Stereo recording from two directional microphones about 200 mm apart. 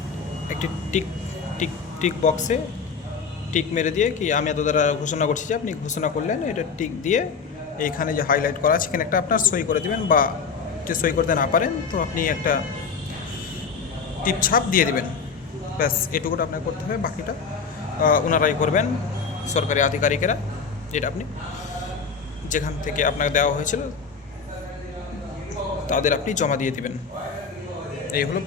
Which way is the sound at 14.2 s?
45° left (ahead or behind).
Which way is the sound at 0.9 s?
35° left (ahead or behind).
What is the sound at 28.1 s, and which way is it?
A man's voice, 45° left (ahead or behind).